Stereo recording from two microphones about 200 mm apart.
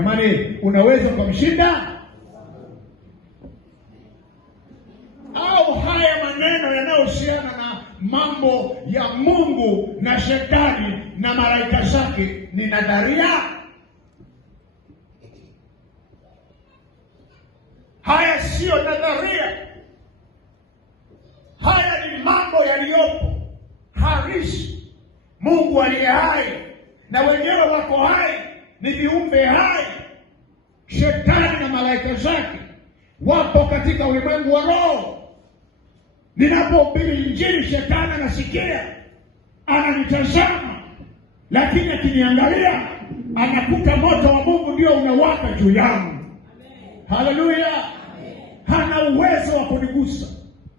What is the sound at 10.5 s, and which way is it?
A man's voice, 30° left (ahead or behind).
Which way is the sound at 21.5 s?
20° right (ahead or behind).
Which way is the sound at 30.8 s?
55° left (ahead or behind).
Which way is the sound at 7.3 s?
50° left (ahead or behind).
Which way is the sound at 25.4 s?
15° left (ahead or behind).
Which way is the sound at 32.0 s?
50° left (ahead or behind).